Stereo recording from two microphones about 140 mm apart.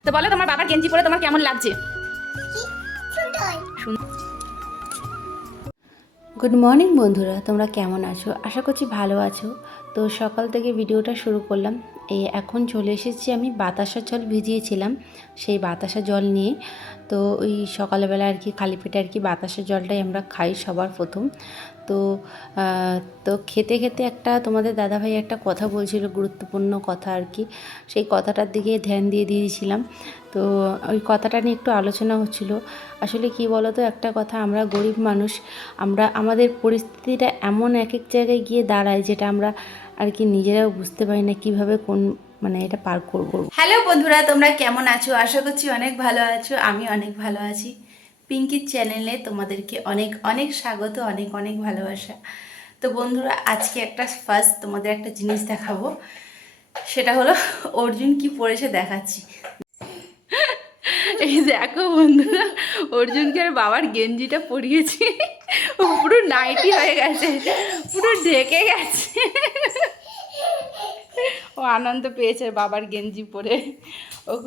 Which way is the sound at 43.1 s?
Centre (ahead or behind).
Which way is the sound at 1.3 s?
5° right (ahead or behind).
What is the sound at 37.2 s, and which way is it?
A woman's voice, 5° left (ahead or behind).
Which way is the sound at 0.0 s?
10° right (ahead or behind).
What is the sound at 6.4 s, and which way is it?
A woman's voice, 20° left (ahead or behind).